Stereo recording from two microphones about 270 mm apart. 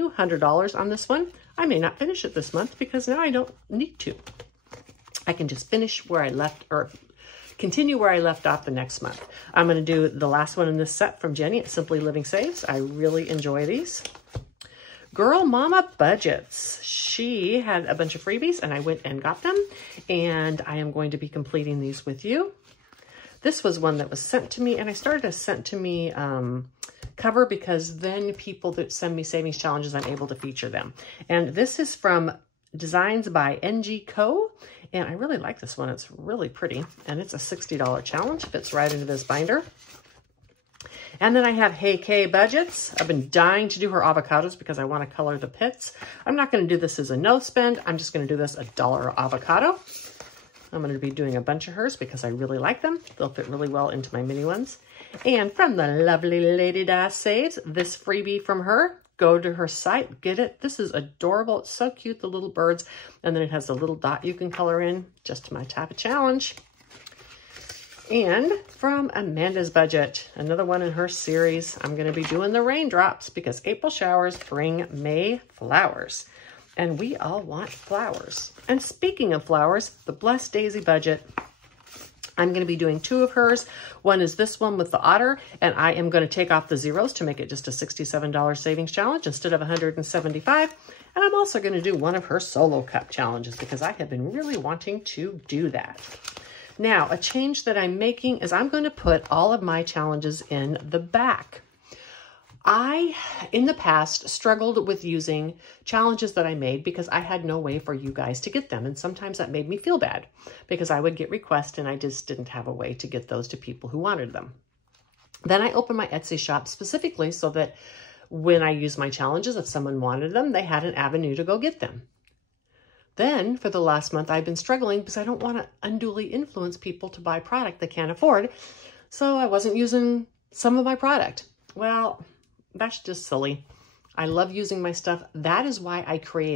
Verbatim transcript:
one hundred dollars on this one. I may not finish it this month because now I don't need to. I can just finish where I left, or continue where I left off the next month. I'm going to do the last one in this set from Jenny at Simply Living Saves. I really enjoy these. Girl Mama Budgets. She had a bunch of freebies and I went and got them, and I am going to be completing these with you. This was one that was sent to me, and I started a sent to me um, cover because then people that send me savings challenges, I'm able to feature them. And this is from Designs by N G Co. And I really like this one. It's really pretty, and it's a sixty dollar challenge. Fits right into this binder. And then I have Hey Kay Budgets. I've been dying to do her avocados because I want to color the pits. I'm not going to do this as a no spend. I'm just going to do this a dollar avocado. I'm going to be doing a bunch of hers because I really like them. They'll fit really well into my mini ones. And from the lovely Lady Da Saves, this freebie from her. Go to her site, get it. This is adorable. It's so cute, the little birds. And then it has a little dot you can color in, just my type of challenge. And from Amanda's Budget, another one in her series, I'm going to be doing the raindrops because April showers bring May flowers. And we all want flowers. And speaking of flowers, the Blessed Daisy Budget, I'm going to be doing two of hers. One is this one with the otter, and I am going to take off the zeros to make it just a sixty-seven dollar savings challenge instead of one hundred seventy-five dollars. And I'm also going to do one of her solo cup challenges because I have been really wanting to do that. Now, a change that I'm making is I'm going to put all of my challenges in the back. I, in the past, struggled with using challenges that I made because I had no way for you guys to get them. And sometimes that made me feel bad because I would get requests and I just didn't have a way to get those to people who wanted them. Then I opened my Etsy shop specifically so that when I used my challenges, if someone wanted them, they had an avenue to go get them. Then, for the last month, I've been struggling because I don't want to unduly influence people to buy product they can't afford. So I wasn't using some of my product. Well, that's just silly. I love using my stuff. That is why I created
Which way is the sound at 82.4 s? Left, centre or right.
Centre.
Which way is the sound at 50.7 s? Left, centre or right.
Centre.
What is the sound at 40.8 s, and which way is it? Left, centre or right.
Speech, centre.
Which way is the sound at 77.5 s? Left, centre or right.
Centre.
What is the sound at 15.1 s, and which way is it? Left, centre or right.
Speech, centre.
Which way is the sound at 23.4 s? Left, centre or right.
Centre.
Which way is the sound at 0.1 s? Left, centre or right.
Centre.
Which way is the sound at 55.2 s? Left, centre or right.
Centre.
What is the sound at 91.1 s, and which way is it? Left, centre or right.
Speech, centre.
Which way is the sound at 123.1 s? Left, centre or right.
Centre.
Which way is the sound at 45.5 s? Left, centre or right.
Centre.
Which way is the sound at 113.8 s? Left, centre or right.
Centre.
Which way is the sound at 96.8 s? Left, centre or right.
Centre.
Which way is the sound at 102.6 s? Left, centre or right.
Centre.